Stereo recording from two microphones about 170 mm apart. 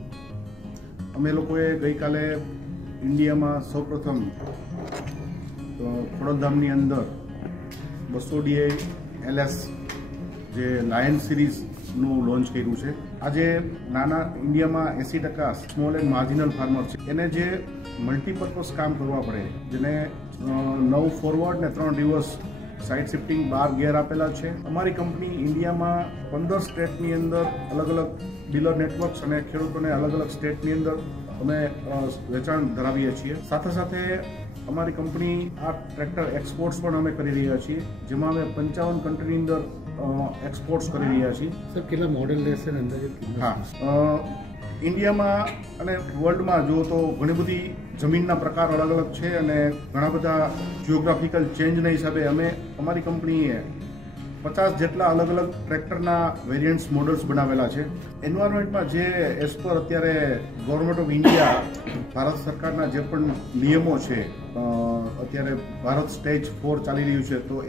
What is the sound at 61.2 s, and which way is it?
Speech, 10° left (ahead or behind).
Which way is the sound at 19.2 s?
Centre (ahead or behind).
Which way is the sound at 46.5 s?
15° right (ahead or behind).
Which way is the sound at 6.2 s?
15° right (ahead or behind).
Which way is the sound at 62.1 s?
20° right (ahead or behind).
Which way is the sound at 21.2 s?
15° right (ahead or behind).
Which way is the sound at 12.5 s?
15° right (ahead or behind).